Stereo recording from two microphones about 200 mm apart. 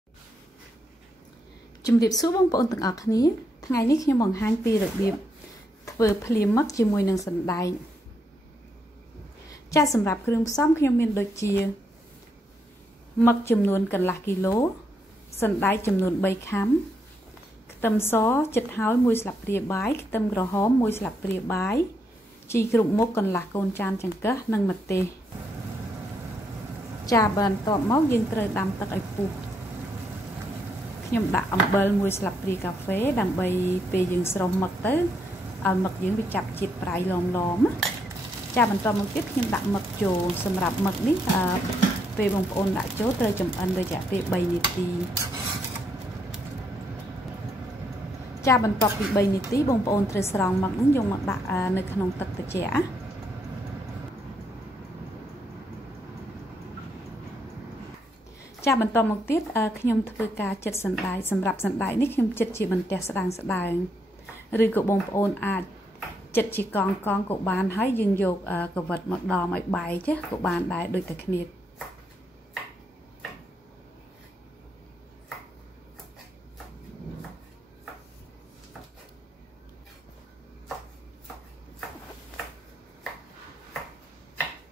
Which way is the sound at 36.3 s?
Centre (ahead or behind).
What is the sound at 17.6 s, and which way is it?
Speech, 10° left (ahead or behind).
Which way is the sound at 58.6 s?
10° left (ahead or behind).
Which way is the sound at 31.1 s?
10° left (ahead or behind).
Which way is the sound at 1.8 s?
20° left (ahead or behind).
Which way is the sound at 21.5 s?
10° left (ahead or behind).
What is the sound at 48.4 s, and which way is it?
A woman's voice, 15° left (ahead or behind).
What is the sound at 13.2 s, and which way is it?
Speech, 10° left (ahead or behind).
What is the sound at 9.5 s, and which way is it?
Speech, 15° left (ahead or behind).